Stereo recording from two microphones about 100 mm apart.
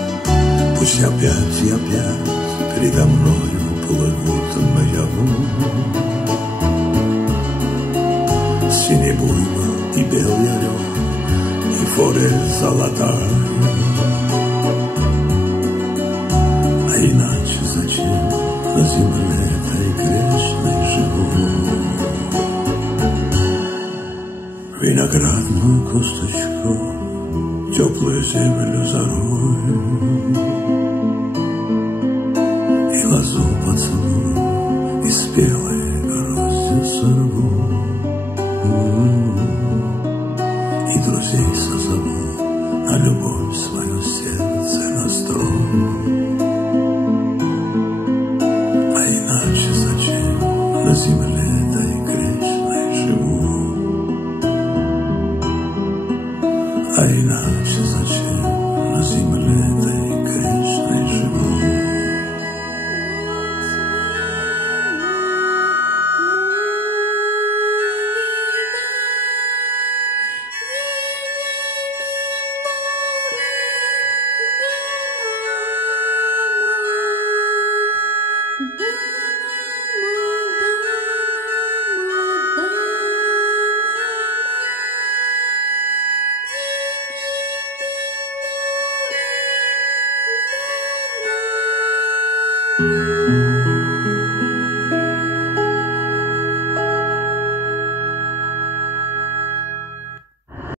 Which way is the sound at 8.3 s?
15° right (ahead or behind).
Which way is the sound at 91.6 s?
20° right (ahead or behind).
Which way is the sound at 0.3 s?
Centre (ahead or behind).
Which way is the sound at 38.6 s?
20° right (ahead or behind).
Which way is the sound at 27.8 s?
20° right (ahead or behind).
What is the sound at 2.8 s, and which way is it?
Music, 10° right (ahead or behind).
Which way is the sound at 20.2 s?
20° right (ahead or behind).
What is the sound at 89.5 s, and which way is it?
Music, 20° right (ahead or behind).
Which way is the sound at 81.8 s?
20° right (ahead or behind).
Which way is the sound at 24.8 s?
20° right (ahead or behind).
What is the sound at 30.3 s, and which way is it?
Music, 20° right (ahead or behind).